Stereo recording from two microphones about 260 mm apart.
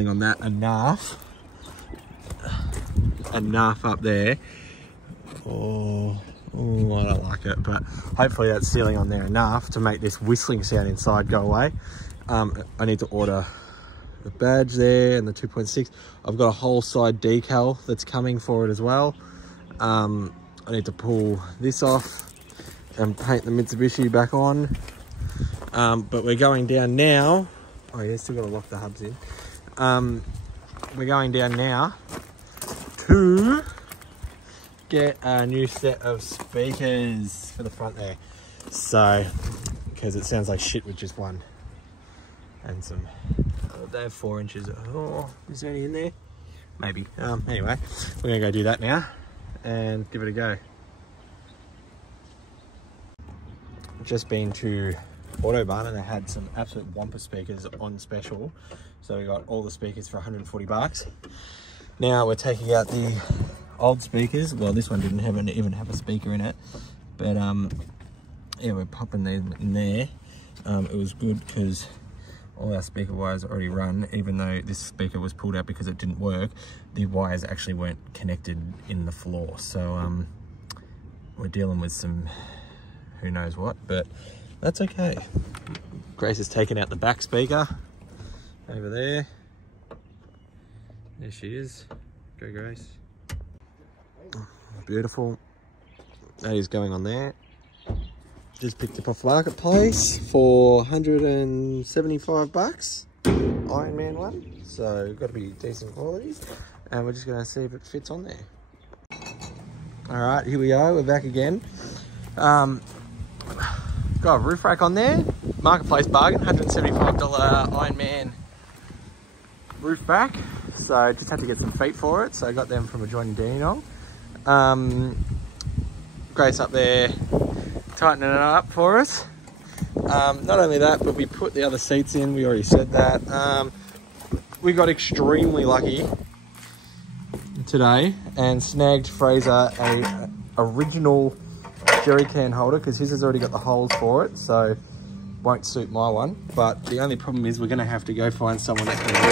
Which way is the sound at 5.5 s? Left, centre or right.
Left.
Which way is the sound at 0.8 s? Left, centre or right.
Centre.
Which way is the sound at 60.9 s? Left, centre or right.
Left.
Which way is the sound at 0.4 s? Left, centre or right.
Centre.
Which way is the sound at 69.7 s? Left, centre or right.
Left.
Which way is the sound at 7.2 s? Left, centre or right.
Right.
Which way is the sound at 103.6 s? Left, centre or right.
Centre.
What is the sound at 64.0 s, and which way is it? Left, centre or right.
A man's voice, centre.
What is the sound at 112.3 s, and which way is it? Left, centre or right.
Speech, centre.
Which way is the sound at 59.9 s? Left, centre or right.
Centre.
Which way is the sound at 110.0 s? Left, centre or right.
Centre.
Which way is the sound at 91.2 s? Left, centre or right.
Centre.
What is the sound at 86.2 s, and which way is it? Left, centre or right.
Speech, left.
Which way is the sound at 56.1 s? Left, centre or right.
Centre.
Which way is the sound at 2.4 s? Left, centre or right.
Left.